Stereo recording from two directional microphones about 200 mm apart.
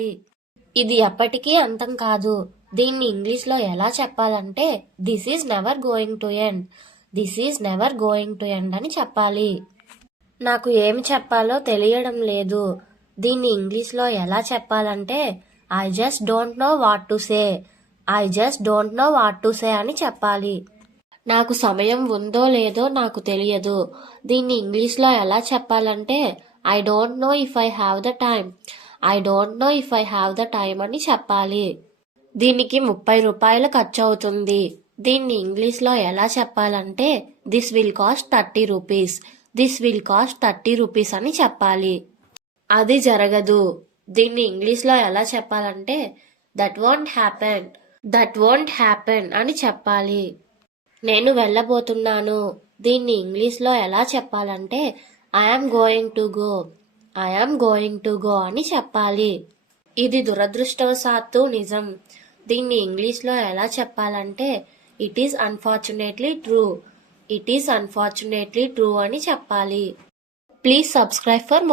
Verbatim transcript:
ఇది ఎప్పటికీ అంతం కాదు. దీన్ని ఇంగ్లీష్లో ఎలా చెప్పాలంటే this is never going to end, this is never going to end అని చెప్పాలి. నాకు ఏమి చెప్పాలో తెలియడం లేదు. దీన్ని ఇంగ్లీష్లో ఎలా చెప్పాలంటే I just don't know what to say, I just don't know what to say అని చెప్పాలి. నాకు సమయం ఉందో లేదో నాకు తెలియదు. దీన్ని ఇంగ్లీష్లో ఎలా చెప్పాలంటే I don't know if I have the time, I don't know if I have the time అని చెప్పాలి. దీనికి ముప్పై రూపాయలు ఖర్చు అవుతుంది. దీన్ని ఇంగ్లీష్లో ఎలా చెప్పాలంటే this will cost thirty rupees, this will cost thirty rupees అని చెప్పాలి. అది జరగదు. దీన్ని ఇంగ్లీష్లో ఎలా చెప్పాలంటే that won't happen, that won't happen అని చెప్పాలి. నేను వెళ్ళబోతున్నాను. దీన్ని ఇంగ్లీష్లో ఎలా చెప్పాలంటే I'm going to go, I'm going to go అని చెప్పాలి. ఇది దురదృష్టవశాత్తు నిజం. దీన్ని ఇంగ్లీష్లో ఎలా చెప్పాలంటే it is unfortunately true, it is unfortunately true అని చెప్పాలి. Please subscribe for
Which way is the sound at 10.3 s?
10° right (ahead or behind).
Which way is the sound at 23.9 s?
25° right (ahead or behind).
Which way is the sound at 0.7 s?
25° right (ahead or behind).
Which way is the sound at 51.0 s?
30° right (ahead or behind).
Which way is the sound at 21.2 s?
30° right (ahead or behind).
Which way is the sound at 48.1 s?
50° right (ahead or behind).